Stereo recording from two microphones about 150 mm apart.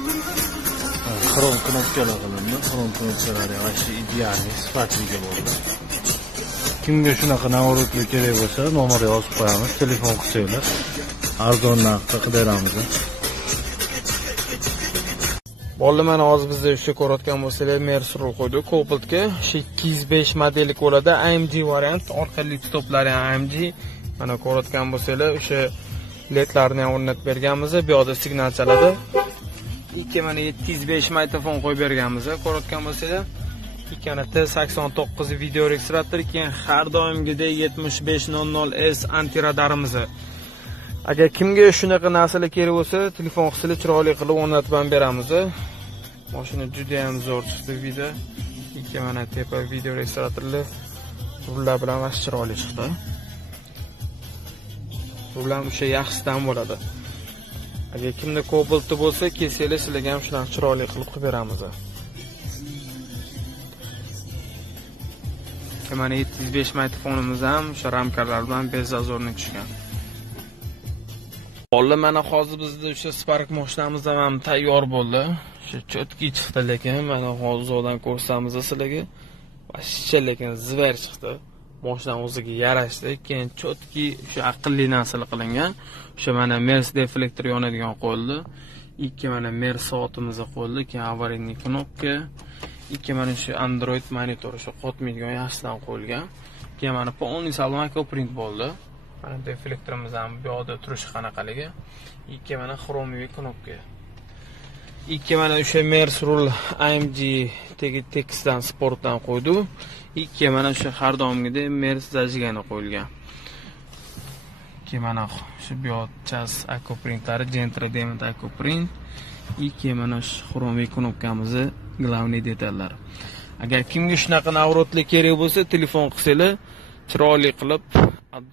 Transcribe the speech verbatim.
Xrom knopkalar qilindi. Xrom knopkalari yaxshi ideal, sifatliga bo'ldi. Kimga shunaqa namoratli kerak bo'lsa, nomer yozib qo'yamiz, telefon qilsanglar, arzon narxda qidiramiz. Bolalar mana hozir bizda o'sha ko'rayotgan bo'lsalar, Mersurul qo'ydik. Cobalt-ga ikki yuz besh modellik bo'ladi, A M G variant, orqali stoplari A M G. Mana ko'rayotgan bo'lsalar, o'sha ledlarni ham o'rnatib berganmiz, bu yerda signal chaladi. ikki mana yetti yuz besh mikrofon qo'yib berganmiz. Ko'rayotgan bo'lsalar, ikkana T sakson to'qqiz video registrator, keyin har doimgidek yetmish besh nol nol S antiradarimiz. Agar kimga shunaqa narsalar kerak bo'lsa, telefon qilsa chiroyli qilib o'rnatib ham beramiz. Mashina juda ham zo'r chiqdi video. Ikki mana tepa video registratorli rullar bilan ham chiroyli chiqdi. Rullar o'sha yaxshisidan bo'ladi. Agar kimda Cobalt bo'lsa, kelsanglar sizlarga ham shunaqa chiroyli qilib qilib beramiz. Mana yetti yuz besh mikrofonimiz ham o'sha ramkalar bilan bezazorni tushgan. Bolalar mana hozir bizda o'sha Spark mashinamiz ham tayyor bo'ldi. O'sha chotki chiqdi, lekin mana hozirdan ko'rsamiz sizlarga. Vashcha lekin zver chiqdi. Mashina o'ziga yarashdi. Keyin chotki o'sha aqlli narsalar qilingan. O'sha mana Mers deflektor yonadigan qo'yildi. ikki mana Mers soatimiz qo'yildi, keyin avariyaning knopka, ikki mana shu Android monitor o'sha qotmaydigan yaxshidan qo'yilgan. Keyin mana polniy salon microprint bo'ldi. Mana deflektorimiz ham bu yerda turishi qanaqaligi. ikki mana xromiy knopka. ikki mana o'sha Mersurul A M G tekstdan sportdan qo'ydi. ikki mana o'sha har doimgidek Mers zajigani qo'yilgan. ikki mana shu bu chas akoprintlari Gentra Diamond akoprint. ikki mana shu xromiy knopkamiz, glavniy detallar. Agar kimga shunaqa navrotli kerak bo'lsa, telefon qilsanglar, chiroyli qilib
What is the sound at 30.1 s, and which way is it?
A man's voice, 20° right (ahead or behind).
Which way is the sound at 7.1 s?
10° right (ahead or behind).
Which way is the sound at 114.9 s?
15° right (ahead or behind).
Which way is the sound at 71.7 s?
50° right (ahead or behind).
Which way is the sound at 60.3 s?
25° right (ahead or behind).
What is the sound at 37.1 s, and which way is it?
Speech, 35° right (ahead or behind).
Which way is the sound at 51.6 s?
15° right (ahead or behind).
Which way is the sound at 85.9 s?
10° right (ahead or behind).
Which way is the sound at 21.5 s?
25° right (ahead or behind).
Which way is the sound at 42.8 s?
10° right (ahead or behind).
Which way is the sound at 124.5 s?
20° right (ahead or behind).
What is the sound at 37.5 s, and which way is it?
A man's voice, 25° right (ahead or behind).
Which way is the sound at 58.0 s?
15° right (ahead or behind).